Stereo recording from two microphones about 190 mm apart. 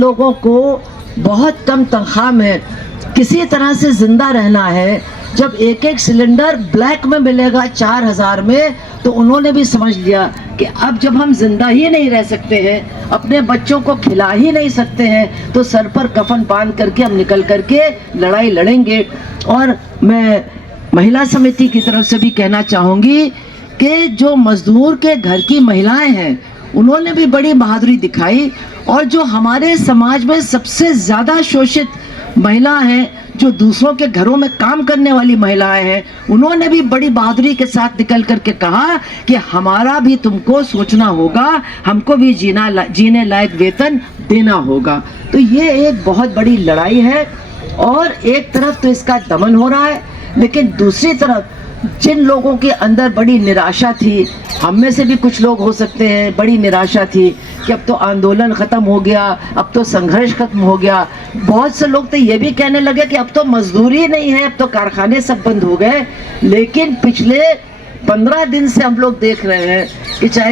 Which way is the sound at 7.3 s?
15° left (ahead or behind).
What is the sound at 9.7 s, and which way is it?
Speech, 35° left (ahead or behind).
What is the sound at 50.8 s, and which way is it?
Speech, 15° right (ahead or behind).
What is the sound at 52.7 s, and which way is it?
Speech, 15° right (ahead or behind).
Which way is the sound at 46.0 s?
15° right (ahead or behind).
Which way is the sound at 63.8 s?
20° right (ahead or behind).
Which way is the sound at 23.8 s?
20° left (ahead or behind).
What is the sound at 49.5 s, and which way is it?
Speech, 25° right (ahead or behind).